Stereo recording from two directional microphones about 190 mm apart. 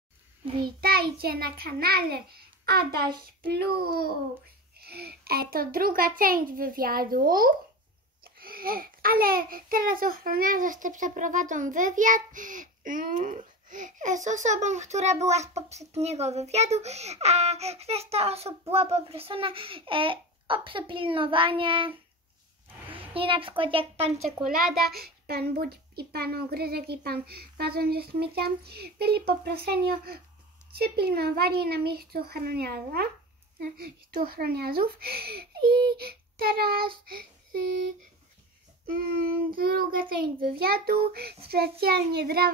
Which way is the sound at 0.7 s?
55° right (ahead or behind).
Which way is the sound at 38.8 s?
50° right (ahead or behind).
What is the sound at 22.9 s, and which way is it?
A child's voice, 30° right (ahead or behind).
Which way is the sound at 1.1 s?
55° right (ahead or behind).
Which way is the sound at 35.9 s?
55° right (ahead or behind).